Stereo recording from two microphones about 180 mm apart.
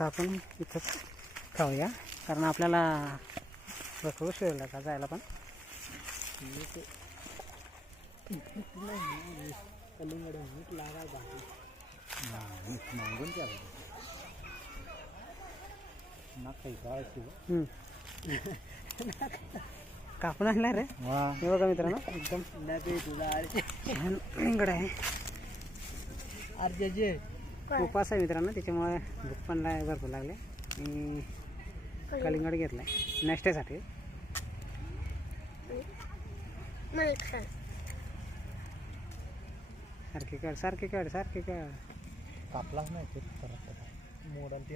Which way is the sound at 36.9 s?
70° left (ahead or behind).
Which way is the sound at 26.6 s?
45° left (ahead or behind).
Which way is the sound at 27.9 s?
15° left (ahead or behind).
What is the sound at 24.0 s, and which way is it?
Speech, 15° left (ahead or behind).